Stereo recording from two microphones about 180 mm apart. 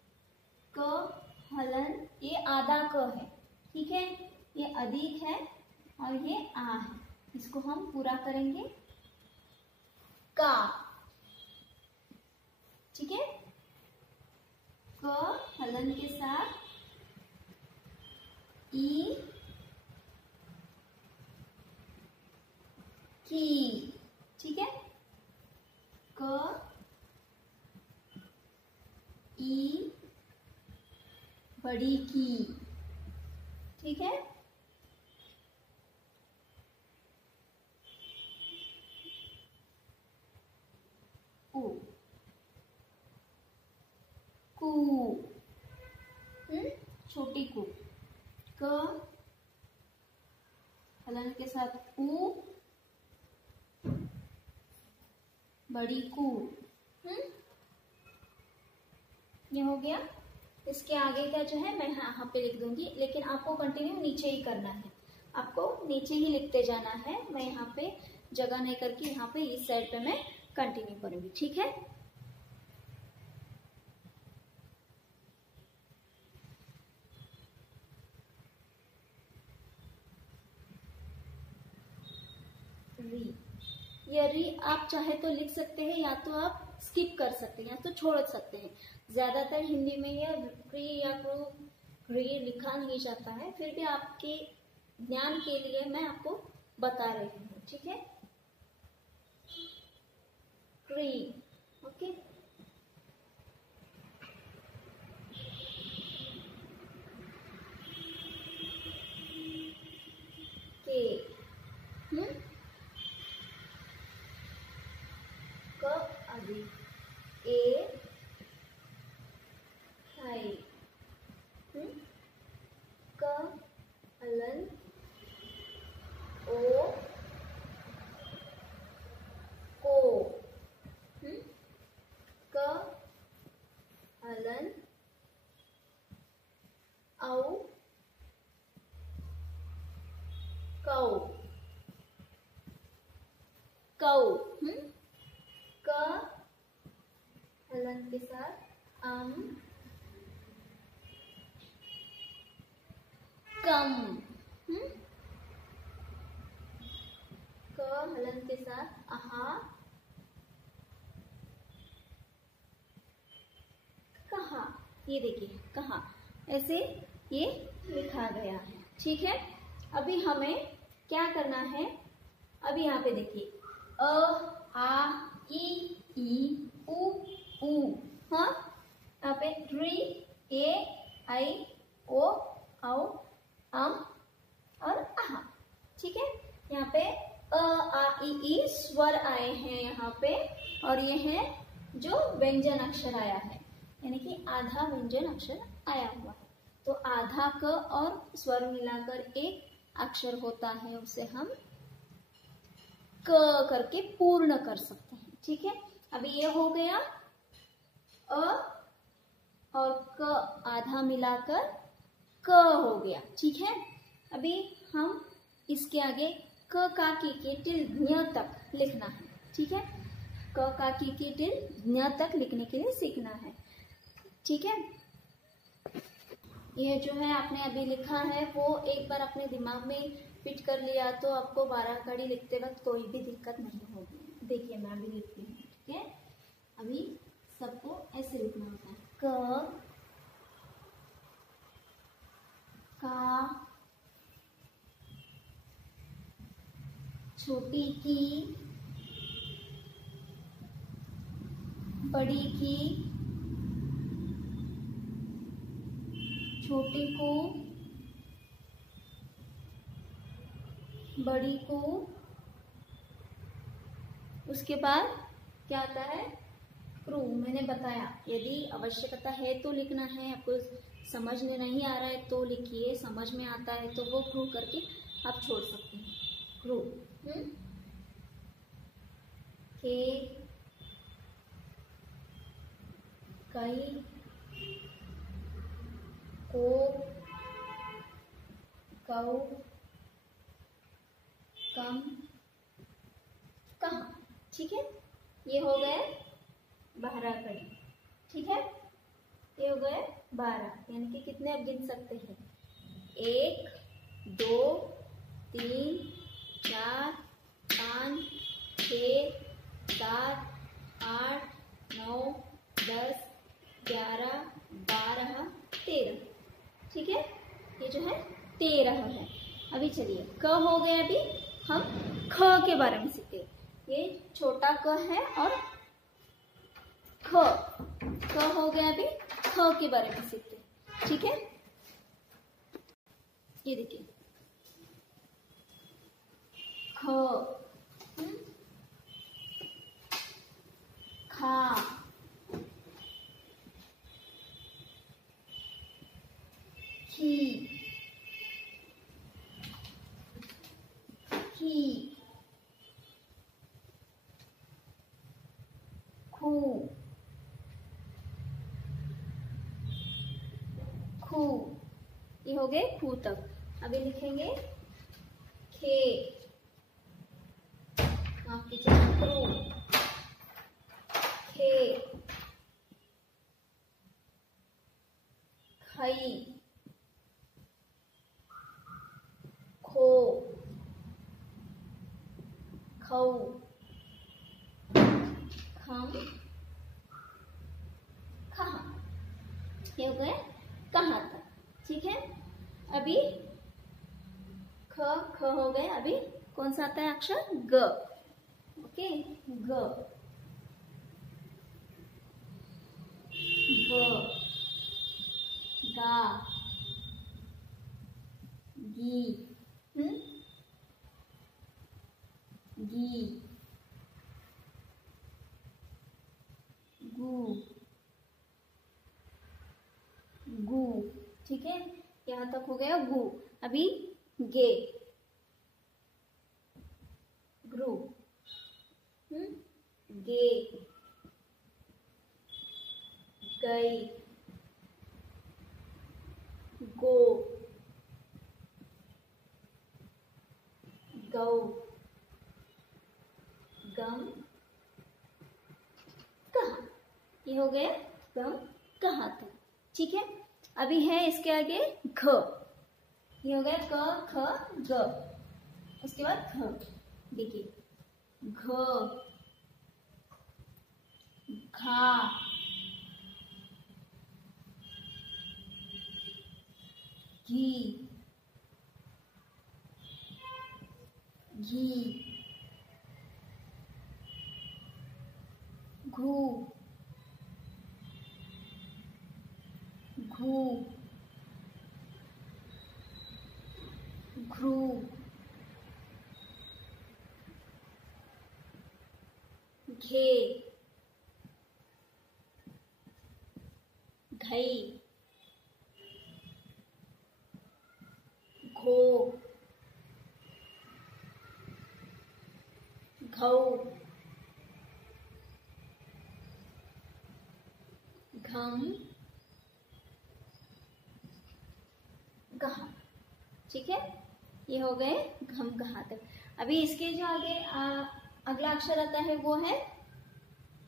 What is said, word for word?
क हलन, ये आधा क है, ठीक है, ये अधिक है और ये आ है, इसको हम पूरा करेंगे का, ठीक है। क हलन के साथ ई की, ठीक है, क ई बड़ी की, ठीक है। उ कू, हम्म छोटी कू, क हलन के साथ उ बड़ी कू, हम्म ये हो गया। इसके आगे का जो है मैं यहाँ पे लिख दूंगी, लेकिन आपको कंटिन्यू नीचे ही करना है, आपको नीचे ही लिखते जाना है। मैं यहाँ पे जगह नहीं करके यहाँ पे इस साइड पे मैं कंटिन्यू करूंगी, ठीक है। री, ये री आप चाहे तो लिख सकते हैं या तो आप स्किप कर सकते हैं या तो छोड़ सकते हैं। ज्यादातर हिंदी में यह री या री लिखा नहीं जाता है, फिर भी आपके ज्ञान के लिए मैं आपको बता रही हूँ, ठीक है। क्री, ओके। के, हम्म क अधिक ए हाई, हम्म क हलन ओ को, हम्म क हलन औ कौ, कौ, हम्म क हलन के साथ अम कम, हम्म क हलन के साथ आहा कहा, ये देखिए कहा, ऐसे ये लिखा गया है, ठीक है। अभी हमें क्या करना है, अभी यहाँ पे देखिए अ आ ई ई उ उ, हाँ यहाँ पे री ए आई ओ औ अम और आहा, ठीक है। यहाँ पे अ आ ई ई स्वर आए हैं यहाँ पे, और ये है जो व्यंजन अक्षर आया है, यानी कि आधा व्यंजन अक्षर आया हुआ है। तो आधा क और स्वर मिलाकर एक अक्षर होता है, उसे हम क करके पूर्ण कर सकते हैं, ठीक है। अभी ये हो गया अ और क आधा मिलाकर क हो गया, ठीक है। अभी हम इसके आगे क का की के टिल ज्ञ तक लिखना है, ठीक है। क का की के टिल ज्ञ तक लिखने के लिए सीखना है, ठीक है। ये जो है आपने अभी लिखा है वो एक बार अपने दिमाग में फिट कर लिया तो आपको बारह कड़ी लिखते वक्त कोई भी दिक्कत नहीं होगी। देखिए मैं अभी लिखती हूँ, ठीक है। अभी सबको ऐसे लिखना होता है, क का छोटी की बड़ी की छोटी को बड़ी को, उसके बाद क्या आता है क्रू। मैंने बताया यदि आवश्यकता है तो लिखना है, आपको समझ में नहीं आ रहा है तो लिखिए, समझ में आता है तो वो क्रू करके आप छोड़ सकते हैं। क्रू, हम्म के कई को कऊ कम कहाँ। ठीक है, ये हो गए बारह कड़ी। ठीक है, ये हो गए बारह, यानी कि कितने अब गिन सकते हैं, एक दो तीन चार पाँच छः सात आठ नौ दस ग्यारह बारह तेरह। ठीक है, ये जो है तेरह है। अभी चलिए क हो गए, अभी हम ख के बारे में सीखते। ये छोटा क है और ख क हो गया, अभी ख के बारे में सीखते। ठीक है, ये देखिए ख खा खी खी खू खू। ये हो गए खू तक। अभी लिखेंगे खे, माफ कीजिए क्रू, खे खई खो खऊ खम कहाँ। ये हो गए कहाँ तक। ठीक है, अभी ख ख हो गए। अभी कौन सा आता है अक्षर, ग। ओके, ग ग गा गी हम्म गी गु गु। ठीक है, यहाँ तक हो गया गु। अभी गे ग्रू हम्म गे गई गो गौ गम कहाँ। ये हो गया गम कहाँ तक। ठीक है, अभी है इसके आगे घ। ये हो गया क ख ग, उसके बाद घ। देखिए घ घा घी घी घू घू घ्रू घे घई घो घऊ घम गहा। ठीक है, ये हो गए घम गहा तक। अभी इसके जो आगे आ, अगला अक्षर आता है वो है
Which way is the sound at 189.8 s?
15° left (ahead or behind).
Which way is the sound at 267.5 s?
10° right (ahead or behind).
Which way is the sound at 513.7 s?
25° right (ahead or behind).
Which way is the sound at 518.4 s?
15° left (ahead or behind).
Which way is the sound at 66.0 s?
25° left (ahead or behind).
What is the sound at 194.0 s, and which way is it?
A woman's voice, 20° left (ahead or behind).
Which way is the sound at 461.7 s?
30° left (ahead or behind).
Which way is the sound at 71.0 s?
5° right (ahead or behind).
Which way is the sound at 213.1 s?
25° left (ahead or behind).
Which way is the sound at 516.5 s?
Centre (ahead or behind).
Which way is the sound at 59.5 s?
20° left (ahead or behind).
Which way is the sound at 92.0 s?
25° right (ahead or behind).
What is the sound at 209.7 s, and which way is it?
A woman's voice, 20° left (ahead or behind).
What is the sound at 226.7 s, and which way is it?
A woman's voice, 20° left (ahead or behind).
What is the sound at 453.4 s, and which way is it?
A woman's voice, 15° left (ahead or behind).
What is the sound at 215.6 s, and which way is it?
A woman's voice, 25° left (ahead or behind).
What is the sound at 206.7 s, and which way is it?
A woman's voice, 20° left (ahead or behind).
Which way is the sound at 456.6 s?
25° left (ahead or behind).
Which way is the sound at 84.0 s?
20° right (ahead or behind).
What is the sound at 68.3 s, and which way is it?
A woman's voice, 25° left (ahead or behind).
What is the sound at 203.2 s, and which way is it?
A woman's voice, 20° left (ahead or behind).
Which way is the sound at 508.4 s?
30° right (ahead or behind).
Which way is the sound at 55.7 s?
15° left (ahead or behind).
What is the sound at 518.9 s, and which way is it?
A woman's voice, 30° left (ahead or behind).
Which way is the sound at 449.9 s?
25° right (ahead or behind).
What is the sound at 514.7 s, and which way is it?
A woman's voice, 20° right (ahead or behind).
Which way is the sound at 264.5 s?
Centre (ahead or behind).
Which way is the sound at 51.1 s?
25° left (ahead or behind).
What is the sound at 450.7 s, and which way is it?
A woman's voice, 10° right (ahead or behind).